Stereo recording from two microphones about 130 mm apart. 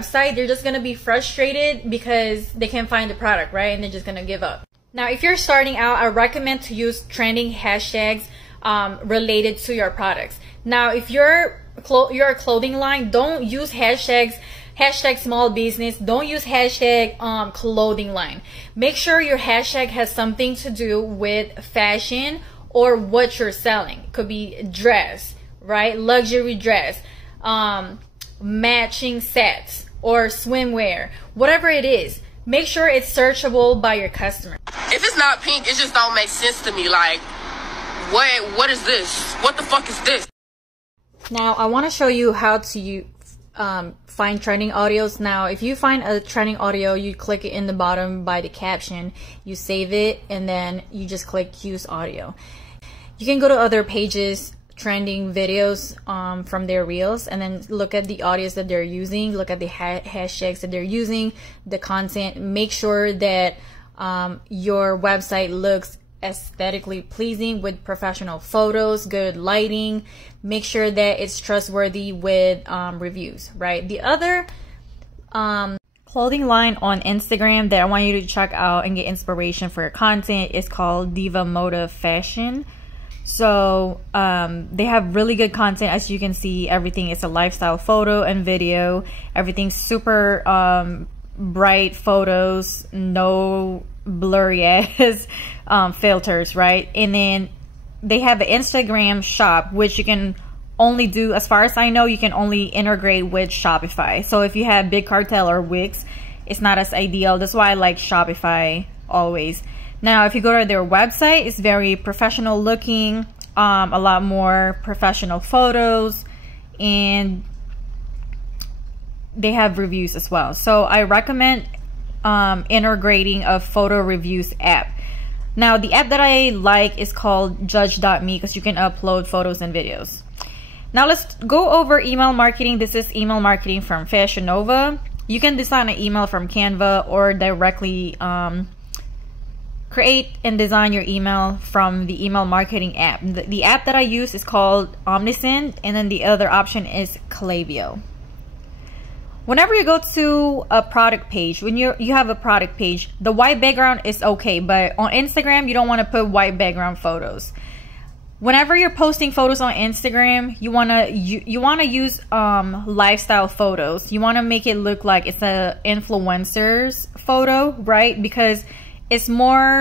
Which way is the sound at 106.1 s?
15° left (ahead or behind).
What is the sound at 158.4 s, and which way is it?
Speech, 15° left (ahead or behind).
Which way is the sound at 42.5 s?
Centre (ahead or behind).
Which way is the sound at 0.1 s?
Centre (ahead or behind).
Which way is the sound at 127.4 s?
15° left (ahead or behind).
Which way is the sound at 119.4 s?
15° left (ahead or behind).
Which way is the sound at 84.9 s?
15° left (ahead or behind).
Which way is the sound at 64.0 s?
Centre (ahead or behind).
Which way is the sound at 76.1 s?
15° left (ahead or behind).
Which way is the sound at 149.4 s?
15° left (ahead or behind).